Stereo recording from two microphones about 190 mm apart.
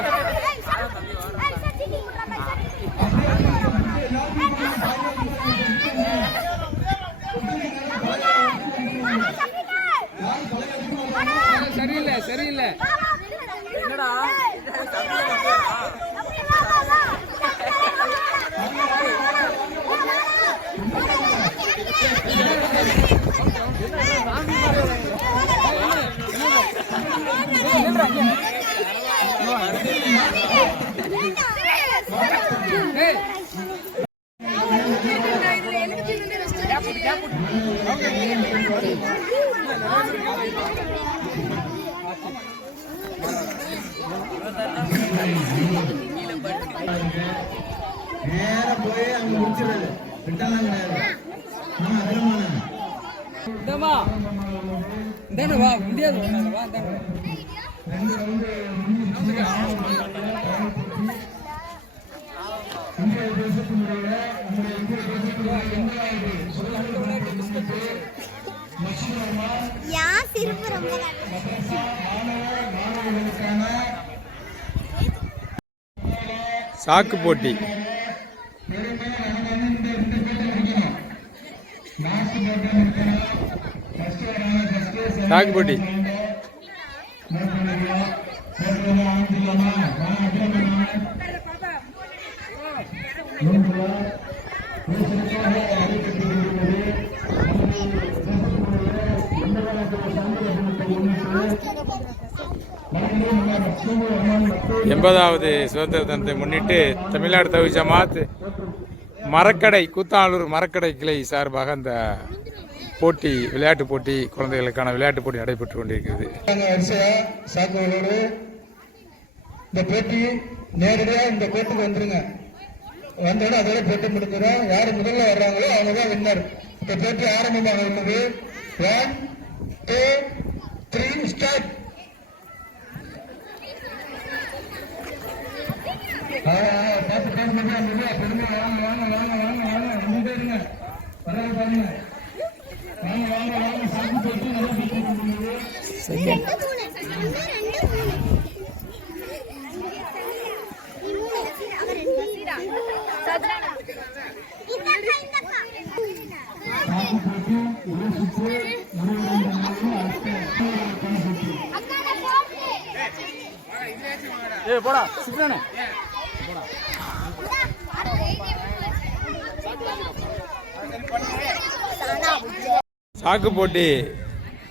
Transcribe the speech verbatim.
சரியில்லை சரியில்லை என்னடா நேர போய் அங்க முடிச்சிடுறது விட்டாலாம் கிடையாது. இந்தமா இந்தானே வா முடியாது வா இந்தானே ரெண்டு ரவுண்ட் இந்திய தேசத்தினுடைய நம்முடைய இந்திய தேசத்தினுடைய எந்த சொல்லுங்க டிஸ்கஸ் மஷினோமா யா சிறப்பு ரொம்ப மாணவ மாணவர்களுக்கான சாக்கு போட்டி சாக்கு போட்டி எண்பதாவது சுதந்திர தினத்தை முன்னிட்டு தமிழ்நாடு தவ்ஹீத் ஜமாத் மரக்கடை கூத்தானூர் மரக்கடை கிளை சார்பாக அந்த போட்டி விளையாட்டு போட்டி குழந்தைகளுக்கான விளையாட்டு போட்டி நடைபெற்று கொண்டிருக்கிறது. இந்த போட்டி நேரடியாக இந்த கோட்டுக்கு வந்துருங்க, வந்தோட அதோட போட்டி முடிஞ்சிடும். யாரு முதல்ல வர்றாங்களோ அவங்க தான் வின்னர். இந்த போட்டி ஆரம்பமாக உள்ளது. One two three start. பார்த்து பேச முடியாது. பெருமை வாங்க வாங்க வாங்க வாங்க வாங்க வந்துட்டே இருங்க. வராது பாருங்க. வாங்க வாங்க வாங்க சாக்கு போட்டு நல்லா ஏ போடா சிக்ரானே போடா சாக்கு போட்டி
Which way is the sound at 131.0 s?
60° left (ahead or behind).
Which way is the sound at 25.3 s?
25° left (ahead or behind).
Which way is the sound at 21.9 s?
25° left (ahead or behind).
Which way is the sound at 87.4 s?
55° left (ahead or behind).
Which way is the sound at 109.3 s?
Centre (ahead or behind).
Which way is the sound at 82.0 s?
60° left (ahead or behind).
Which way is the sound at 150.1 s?
50° right (ahead or behind).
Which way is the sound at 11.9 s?
65° right (ahead or behind).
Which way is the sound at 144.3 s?
30° left (ahead or behind).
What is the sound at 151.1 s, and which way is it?
Children playing, 45° right (ahead or behind).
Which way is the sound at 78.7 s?
60° left (ahead or behind).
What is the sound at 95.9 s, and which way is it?
Music, 40° left (ahead or behind).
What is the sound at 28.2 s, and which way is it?
Chatter, 40° left (ahead or behind).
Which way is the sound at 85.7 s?
45° left (ahead or behind).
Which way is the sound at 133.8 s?
55° left (ahead or behind).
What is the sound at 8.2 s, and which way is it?
Run, 10° left (ahead or behind).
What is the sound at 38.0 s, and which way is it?
Chatter, 65° right (ahead or behind).